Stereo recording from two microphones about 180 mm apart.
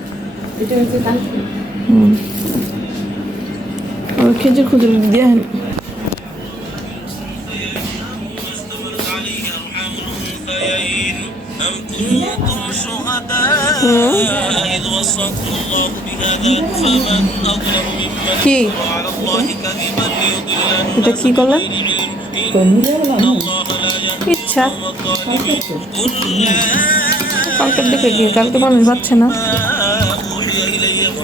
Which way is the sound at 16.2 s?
40° left (ahead or behind).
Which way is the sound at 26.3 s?
40° left (ahead or behind).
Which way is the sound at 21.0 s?
25° left (ahead or behind).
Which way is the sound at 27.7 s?
50° left (ahead or behind).